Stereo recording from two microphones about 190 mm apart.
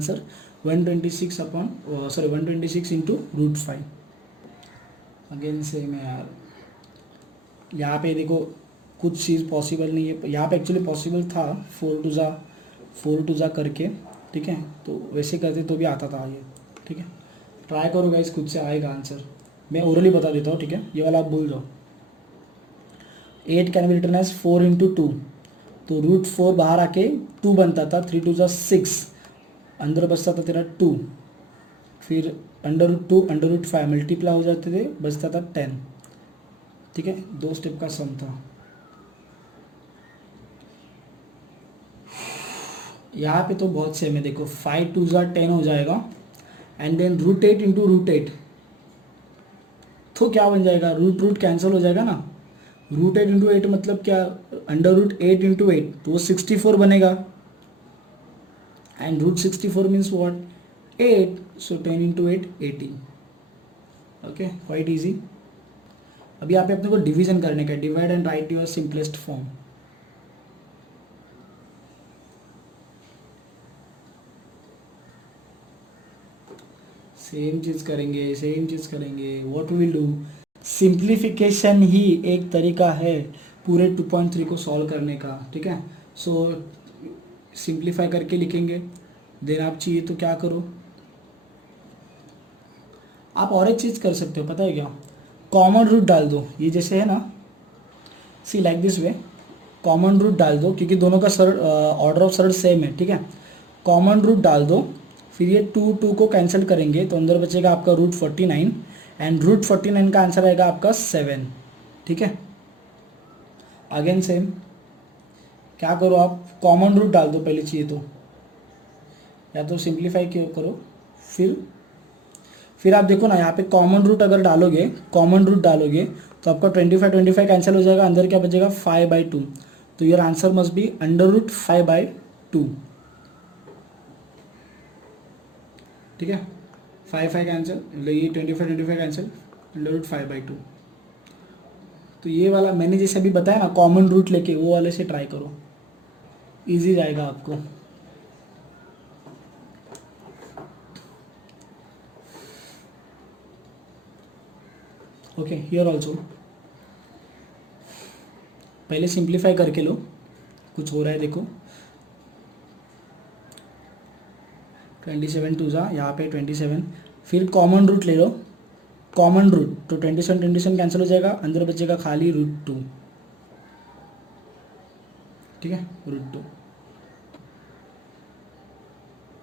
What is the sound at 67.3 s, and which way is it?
Speech, 60° right (ahead or behind).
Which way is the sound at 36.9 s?
45° right (ahead or behind).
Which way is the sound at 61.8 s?
60° right (ahead or behind).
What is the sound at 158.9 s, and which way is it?
Speech, 55° right (ahead or behind).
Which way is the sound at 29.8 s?
45° right (ahead or behind).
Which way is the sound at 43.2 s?
55° right (ahead or behind).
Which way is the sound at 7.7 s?
50° right (ahead or behind).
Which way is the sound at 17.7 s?
50° right (ahead or behind).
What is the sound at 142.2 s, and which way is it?
Speech, 60° right (ahead or behind).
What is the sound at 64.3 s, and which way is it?
Speech, 55° right (ahead or behind).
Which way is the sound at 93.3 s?
60° right (ahead or behind).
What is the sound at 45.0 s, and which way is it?
Speech, 60° right (ahead or behind).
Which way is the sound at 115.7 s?
50° right (ahead or behind).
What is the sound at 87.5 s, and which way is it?
Speech, 60° right (ahead or behind).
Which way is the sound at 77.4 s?
60° right (ahead or behind).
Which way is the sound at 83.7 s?
50° right (ahead or behind).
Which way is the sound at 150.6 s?
30° right (ahead or behind).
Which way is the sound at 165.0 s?
60° right (ahead or behind).